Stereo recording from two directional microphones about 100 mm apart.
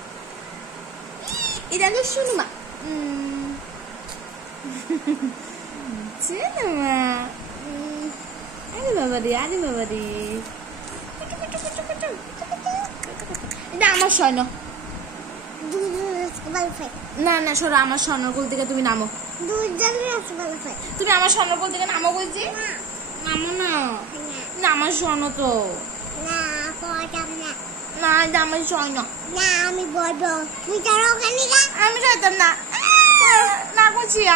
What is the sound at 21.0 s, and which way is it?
A woman's voice, 30° right (ahead or behind).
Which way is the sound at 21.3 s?
45° right (ahead or behind).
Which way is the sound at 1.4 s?
25° right (ahead or behind).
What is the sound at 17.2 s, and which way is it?
A woman's voice, 30° right (ahead or behind).